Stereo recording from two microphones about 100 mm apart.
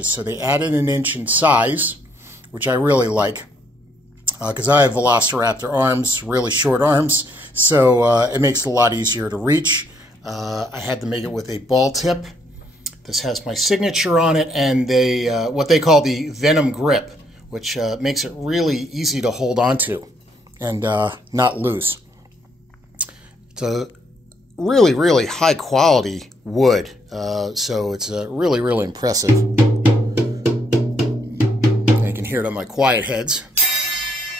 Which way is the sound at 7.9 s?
40° right (ahead or behind).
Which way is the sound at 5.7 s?
25° right (ahead or behind).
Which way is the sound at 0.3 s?
35° right (ahead or behind).